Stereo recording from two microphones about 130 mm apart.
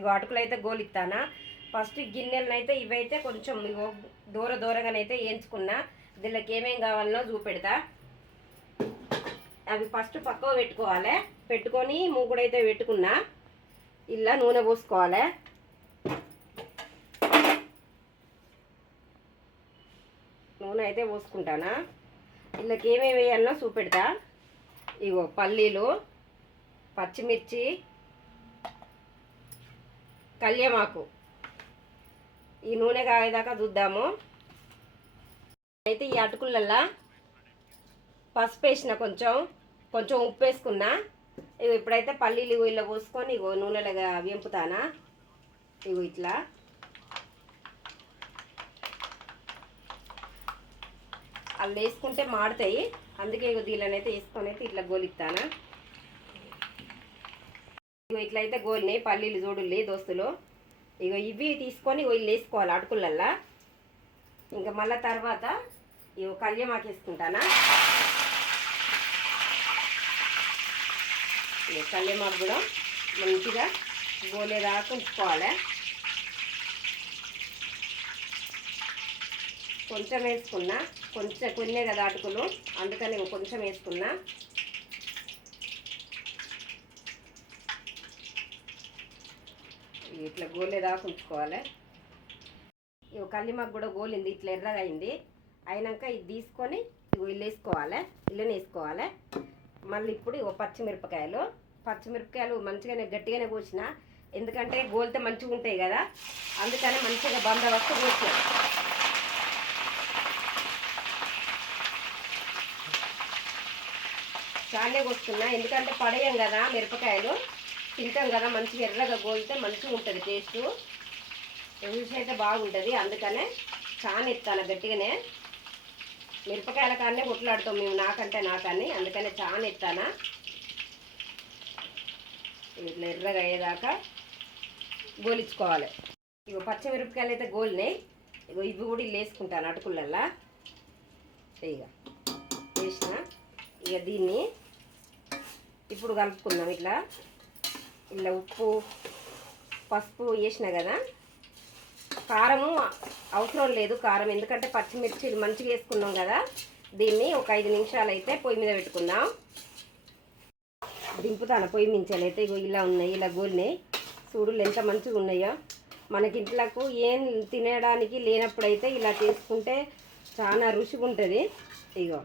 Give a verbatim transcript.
అటుకులు అయితే గోలిస్తానా. ఫస్ట్ గిన్నెలను అయితే ఇవైతే కొంచెం దూర దూరంగానైతే వేయించుకున్నా. దీనికి ఏమేం కావాలనో చూపెడతా. అవి ఫస్ట్ పక్కకు పెట్టుకోవాలి. పెట్టుకొని మూకుడైతే పెట్టుకున్నా. ఇలా నూనె పోసుకోవాలి. నూనె అయితే పోసుకుంటానా. ఇళ్ళకి ఏమేమి వేయాలనో చూపెడతా. ఇగో పల్లీలు, పచ్చిమిర్చి, కళ్యామాకు. ఈ నూనె కాగేదాకా చూద్దాము. అయితే ఈ అటుకులల్లా పసుపు వేసిన, కొంచెం కొంచెం ఉప్పు వేసుకున్నా. ఇగో ఇప్పుడైతే పల్లీలు ఇలా పోసుకొని ఇగో నూనెలుగా వేంపుతానా. ఇగో ఇట్లా అలా వేసుకుంటే మాడతాయి. అందుకే ఇగో దీనిలోనైతే వేసుకొని అయితే ఇట్లా గోలిస్తానా. ఇగో ఇట్లయితే గోలినాయి పల్లీలు చూడుల్లి దోస్తులు. ఇగో ఇవి తీసుకొని ఇగో ఇల్లు వేసుకోవాలి అటుకులల్లా. ఇంకా మళ్ళీ తర్వాత ఇగో కళ్యామాకు వేసుకుంటానా. ఇగో కళ్యామాకు కూడా మంచిగా గోలేదాకా ఉంచుకోవాలి. కొంచెం వేసుకున్నా, కొంచెం కొన్నే కదా అటుకులు, అందుకని కొంచెం వేసుకున్నా. ఇట్లా గోలేదాకా ఉంచుకోవాలి. ఇవి కళ్యామాకు కూడా గోలింది, ఇట్లా ఎర్రగా అయింది. అయినాక ఇది తీసుకొని ఇవి ఇల్లు వేసుకోవాలి. ఇల్లుని వేసుకోవాలి. మళ్ళీ ఇప్పుడు ఇవి పచ్చిమిరపకాయలు పచ్చిమిరపకాయలు మంచిగానే గట్టిగానే కోసిన, ఎందుకంటే గోలితే మంచిగా ఉంటాయి కదా, అందుకని మంచిగా బందోబస్తు కోసిన. చాలే కోస్తున్నా, ఎందుకంటే పడేయం కదా మిరపకాయలు, తింటాం కదా, మంచిగా ఎర్రగా గోలితే మంచిగా ఉంటుంది టేస్ట్, రుచి అయితే బాగుంటుంది. అందుకనే చాలా ఎత్తాను గట్టిగానే. మిరపకాయల కాడనే కొట్లాడుతాం మేము, నాకంటే నాకని, అందుకనే చాలా ఎత్తానా. ఇట్లా ఎర్రగా అయ్యేదాకా గోలించుకోవాలి. ఇగో పచ్చిమిరపకాయలు అయితే గోలినాయి. ఇగో ఇవి కూడా ఇల్లు వేసుకుంటాను అటుకులల్లా. ఇక వేసిన ఇక దీన్ని ఇప్పుడు కలుపుకుందాం. ఇట్లా ఇలా ఉప్పు పసుపు వేసిన కదా, కారము అవసరం లేదు కారం, ఎందుకంటే పచ్చిమిర్చిలు మంచిగా వేసుకున్నాం కదా. దీన్ని ఒక ఐదు నిమిషాలు అయితే పొయ్యి మీద పెట్టుకుందాం. దింపుతాను పొయ్యి మించాలి అయితే. ఇగో ఇలా ఉన్నాయి, ఇలా గోలినాయి చూడులు ఎంత మంచిగా ఉన్నాయో. మనకి ఇంట్లోకి ఏం తినడానికి లేనప్పుడైతే ఇలా చేసుకుంటే చాలా రుచిగా ఉంటుంది. ఇగో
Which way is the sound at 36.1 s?
20° right (ahead or behind).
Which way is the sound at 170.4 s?
55° right (ahead or behind).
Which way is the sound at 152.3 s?
35° right (ahead or behind).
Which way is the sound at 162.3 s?
40° right (ahead or behind).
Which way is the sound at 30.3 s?
35° right (ahead or behind).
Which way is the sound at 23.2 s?
15° right (ahead or behind).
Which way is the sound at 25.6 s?
25° right (ahead or behind).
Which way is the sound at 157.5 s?
30° right (ahead or behind).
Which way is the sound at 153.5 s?
30° right (ahead or behind).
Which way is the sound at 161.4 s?
60° right (ahead or behind).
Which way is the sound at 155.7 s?
25° right (ahead or behind).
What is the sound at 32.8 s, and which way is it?
A woman's voice, 20° right (ahead or behind).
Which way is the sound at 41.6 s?
15° right (ahead or behind).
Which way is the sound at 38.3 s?
20° right (ahead or behind).